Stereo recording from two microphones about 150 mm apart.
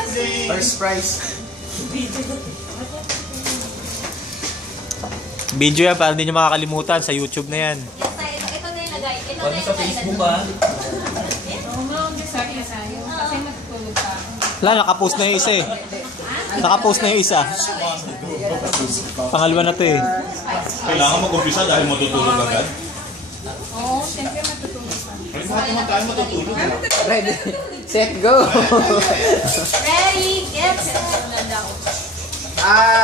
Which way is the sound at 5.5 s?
5° left (ahead or behind).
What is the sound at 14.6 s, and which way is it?
A man's voice, 35° left (ahead or behind).